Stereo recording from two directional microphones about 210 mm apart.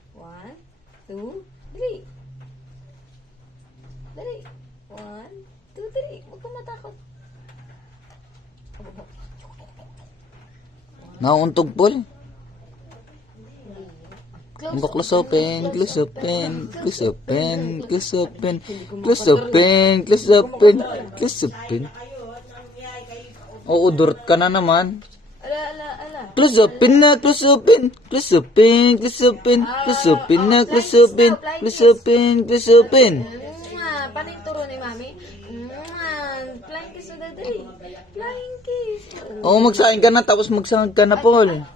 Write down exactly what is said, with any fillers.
One, two, three. Dali. One, two, three. Huwag kang matakot. Nauuntog, Paul. Close open, close open, close open, close open, close open, close open, close open. Oo, durot ka na naman. Ala, ala, ala. Close open na, close open, close open, close open, close open na, close open, close open, close open. Paano yung turo ni Mami? Flying kiss na dadali. Flying kiss. Oo, magsahin ka na, tapos magsahag ka na, Paul.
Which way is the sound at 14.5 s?
20° left (ahead or behind).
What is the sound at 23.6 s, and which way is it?
A man's voice, 25° left (ahead or behind).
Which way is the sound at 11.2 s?
25° left (ahead or behind).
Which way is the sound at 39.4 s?
25° left (ahead or behind).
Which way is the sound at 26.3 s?
25° left (ahead or behind).